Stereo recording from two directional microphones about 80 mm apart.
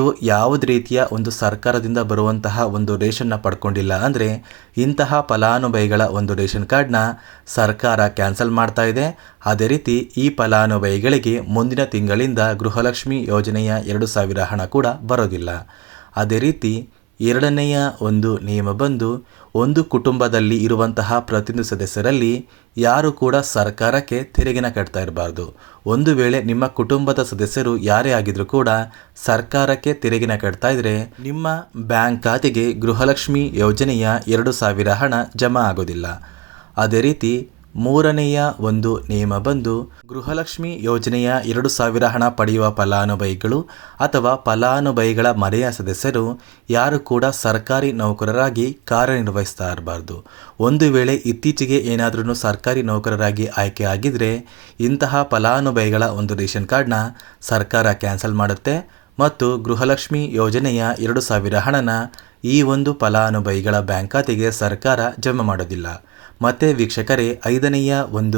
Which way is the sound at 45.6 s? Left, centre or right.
Right.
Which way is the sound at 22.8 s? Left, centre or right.
Right.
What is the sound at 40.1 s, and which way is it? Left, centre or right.
Speech, right.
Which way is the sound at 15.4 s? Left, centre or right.
Right.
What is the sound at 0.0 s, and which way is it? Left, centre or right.
Speech, right.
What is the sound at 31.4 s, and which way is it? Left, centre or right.
Speech, right.